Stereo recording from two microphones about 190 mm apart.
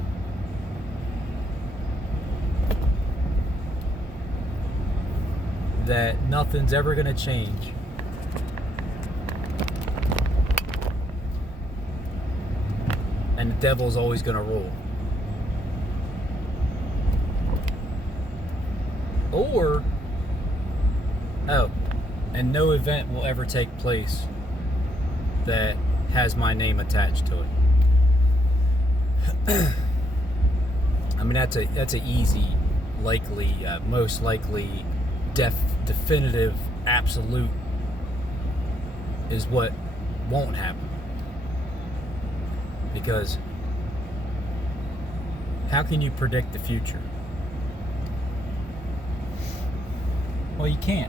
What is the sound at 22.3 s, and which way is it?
Speech, 25° left (ahead or behind).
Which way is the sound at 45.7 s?
20° left (ahead or behind).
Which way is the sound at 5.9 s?
25° left (ahead or behind).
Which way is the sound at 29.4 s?
20° left (ahead or behind).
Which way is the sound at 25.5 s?
20° left (ahead or behind).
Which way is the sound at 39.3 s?
20° left (ahead or behind).